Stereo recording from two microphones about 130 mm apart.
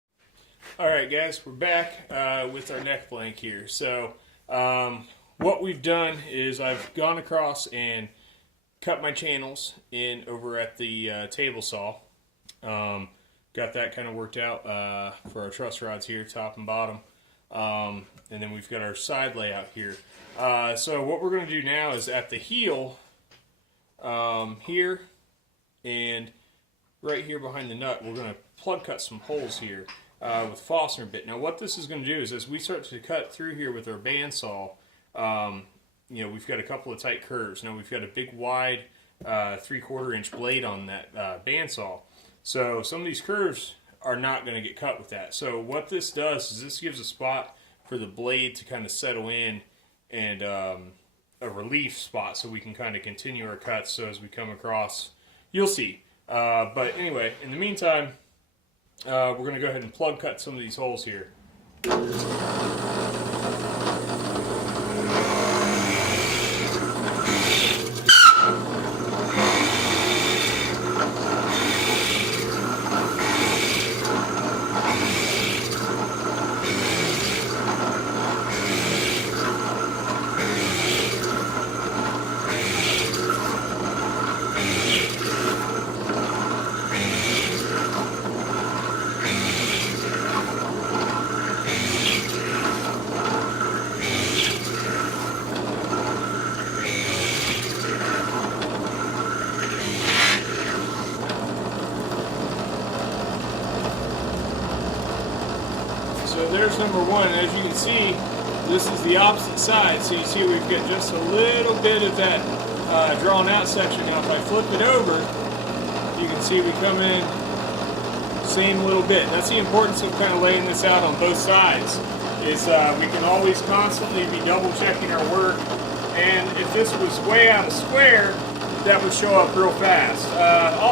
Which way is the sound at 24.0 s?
40° left (ahead or behind).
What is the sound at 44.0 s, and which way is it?
Speech, 40° left (ahead or behind).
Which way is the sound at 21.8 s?
40° left (ahead or behind).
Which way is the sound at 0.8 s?
40° left (ahead or behind).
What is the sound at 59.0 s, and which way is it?
Speech, 40° left (ahead or behind).